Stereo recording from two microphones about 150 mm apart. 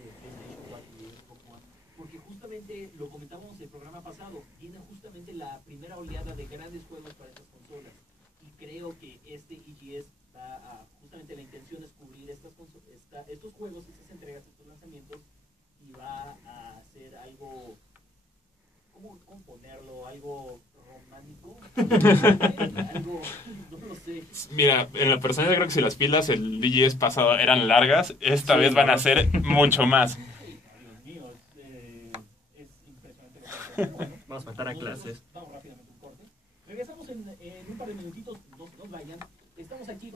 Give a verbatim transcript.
Porque justamente, lo comentábamos en el programa pasado, viene justamente la primera oleada de grandes juegos para estas consolas. Y creo que este E G S va a, justamente la intención es cubrir estas esta, estos juegos, estas entregas, estos lanzamientos, y va a hacer algo, ¿cómo, cómo ponerlo? Algo romántico, algo, no lo sé. Mira, en la personalidad creo que si las filas el D G S pasado eran largas, esta sí, vez van a ser mucho más. Dios mío, eh, es impresionante. Bueno, vamos a matar a clases. Vamos rápidamente un corte. Regresamos en, en un par de minutitos, no, no vayan. Estamos aquí.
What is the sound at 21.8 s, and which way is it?
A man's voice, 10° left (ahead or behind).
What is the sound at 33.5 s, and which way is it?
Chuckle, 20° right (ahead or behind).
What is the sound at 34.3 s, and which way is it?
Speech, 25° right (ahead or behind).